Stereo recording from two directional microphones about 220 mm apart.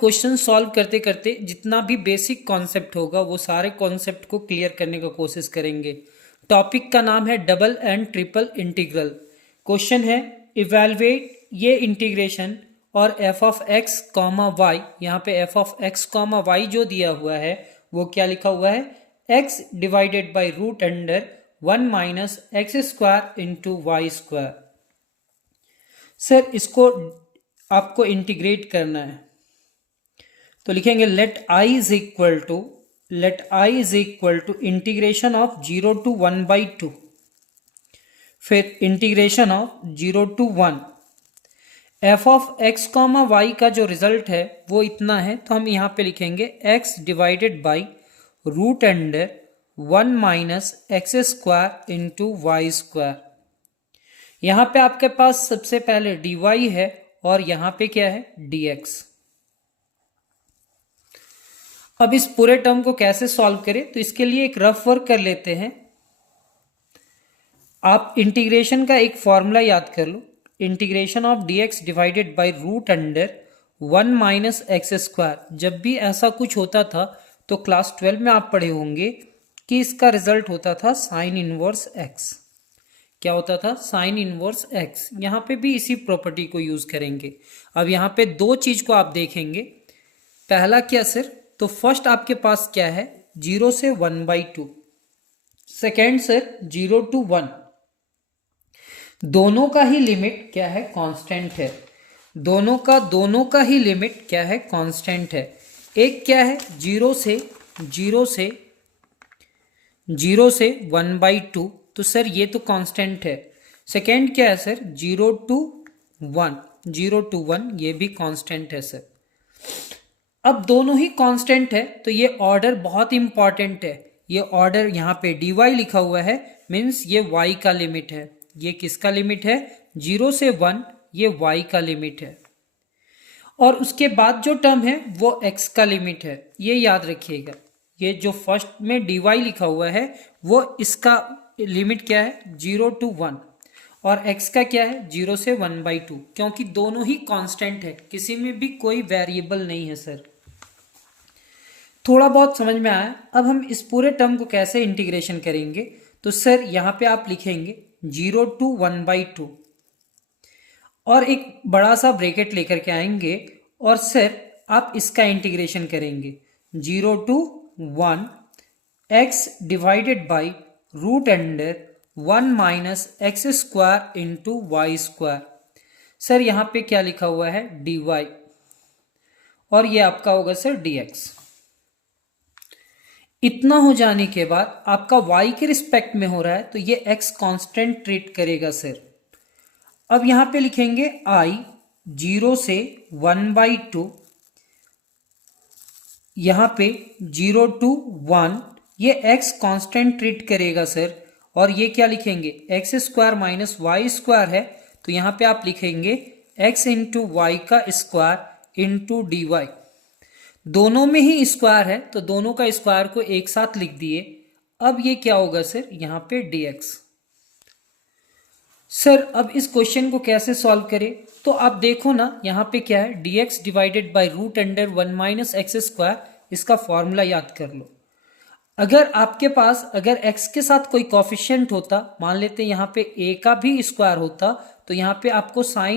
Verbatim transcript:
Question solve करते करते जितना भी बेसिक कॉन्सेप्ट होगा वो सारे कॉन्सेप्ट को क्लियर करने का कोशिश करेंगे। टॉपिक का नाम है double and triple integral. Question है इवैल्यूएट ये इंटीग्रेशन और F of x comma Y, यहाँ पे F of x comma Y जो दिया हुआ है वो क्या लिखा हुआ है, x divided by root under one minus x square into Y square. Sir इसको आपको इंटीग्रेट करना है तो लिखेंगे late I is equal to late I is equal to integration of zero to one by two, फिर integration of zero to one F of x comma Y का जो result है वो इतना है तो हम यहाँ पे लिखेंगे x divided by root under one minus x square into Y square. यहाँ पे आपके पास सबसे पहले डी वाई है और यहाँ पे क्या है डी एक्स। अब इस पूरे टर्म को कैसे सॉल्व करें तो इसके लिए एक रफ वर्क कर लेते हैं। आप इंटीग्रेशन का एक फॉर्मूला याद कर लो, integration of D x divided by root under one minus x square. जब भी ऐसा कुछ होता था तो क्लास ट्वेल्व में आप पढ़े होंगे कि इसका रिजल्ट होता था साइन इनवर्स एक्स। क्या होता था, साइन इनवर्स एक्स। यहाँ पे भी इसी प्रॉपर्टी को यूज करेंगे। अब यहाँ पे दो चीज को आप देखेंगे, पहला क्या सर, तो फर्स्ट आपके पास क्या है जीरो से one by two, second sir zero to one. दोनों का ही लिमिट क्या है, कांस्टेंट है। दोनों का दोनों का ही लिमिट क्या है, कांस्टेंट है। एक क्या है जीरो से जीरो से जीरो से वन बाई टू, तो सर ये तो कांस्टेंट है। सेकेंड क्या है sir, zero to one, zero to one ये भी कांस्टेंट है सर। अब दोनों ही कांस्टेंट है तो ये ऑर्डर बहुत इंपॉर्टेंट है। ये ऑर्डर यहाँ पे डी वाई लिखा हुआ है, मीन्स ये वाई का लिमिट है। ये किसका लिमिट है, जीरो से वन, ये वाई का लिमिट है। और उसके बाद जो टर्म है वो एक्स का लिमिट है, ये याद रखिएगा। ये जो फर्स्ट में डी वाई लिखा हुआ है वो इसका लिमिट क्या है, जीरो टू वन, और एक्स का क्या है, जीरो से वन बाई टू, क्योंकि दोनों ही कांस्टेंट है, किसी में भी कोई वेरिएबल नहीं है सर। थोड़ा बहुत समझ में आया। अब हम इस पूरे टर्म को कैसे इंटीग्रेशन करेंगे तो सर यहाँ पे आप लिखेंगे zero to one by two और एक बड़ा सा ब्रैकेट लेकर के आएंगे और सर आप इसका इंटीग्रेशन करेंगे zero to one x divided by root under one minus x square into Y square. Sir यहाँ पे क्या लिखा हुआ है, डी वाई, और ये आपका होगा सर डी एक्स। इतना हो जाने के बाद आपका y के रिस्पेक्ट में हो रहा है तो ये x कांस्टेंट ट्रीट करेगा सर। अब यहां पे लिखेंगे i जीरो से वन बाई टू, यहां पे जीरो टू वन, ये x कांस्टेंट ट्रीट करेगा सर। और ये क्या लिखेंगे, x square minus Y square है तो यहां पे आप लिखेंगे x इंटू वाई का स्क्वायर इंटू डी वाई। दोनों में ही स्क्वायर है तो दोनों का स्क्वायर को एक साथ लिख दिए। अब ये क्या होगा सर, यहाँ पे dx। सर अब इस क्वेश्चन को कैसे सॉल्व करें तो आप देखो ना, यहाँ पे क्या है, dx divided by root under one minus x square. इसका फॉर्मूला याद कर लो। अगर आपके पास अगर x के साथ कोई कोफिशिएंट होता, मान लेते हैं यहाँ पे a का भी स्क्वायर होता, तो यहाँ पे आपको साइन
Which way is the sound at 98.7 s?
40° left (ahead or behind).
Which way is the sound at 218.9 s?
40° left (ahead or behind).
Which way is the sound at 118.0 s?
45° left (ahead or behind).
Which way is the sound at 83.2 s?
40° left (ahead or behind).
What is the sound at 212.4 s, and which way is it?
Speech, 45° left (ahead or behind).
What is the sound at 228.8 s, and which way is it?
Speech, 40° left (ahead or behind).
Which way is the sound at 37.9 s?
45° left (ahead or behind).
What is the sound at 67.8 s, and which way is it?
A woman's voice, 40° left (ahead or behind).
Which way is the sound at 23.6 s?
40° left (ahead or behind).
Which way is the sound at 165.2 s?
45° left (ahead or behind).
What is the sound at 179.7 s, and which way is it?
Speech, 40° left (ahead or behind).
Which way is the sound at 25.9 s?
40° left (ahead or behind).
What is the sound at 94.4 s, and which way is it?
A woman's voice, 40° left (ahead or behind).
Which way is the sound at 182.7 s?
45° left (ahead or behind).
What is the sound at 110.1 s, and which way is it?
Speech, 45° left (ahead or behind).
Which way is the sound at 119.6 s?
35° left (ahead or behind).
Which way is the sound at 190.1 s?
45° left (ahead or behind).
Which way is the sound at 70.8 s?
40° left (ahead or behind).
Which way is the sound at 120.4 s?
35° left (ahead or behind).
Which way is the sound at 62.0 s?
40° left (ahead or behind).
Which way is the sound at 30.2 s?
40° left (ahead or behind).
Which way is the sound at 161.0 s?
45° left (ahead or behind).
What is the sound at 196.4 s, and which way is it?
Speech, 45° left (ahead or behind).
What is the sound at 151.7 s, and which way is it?
Speech, 40° left (ahead or behind).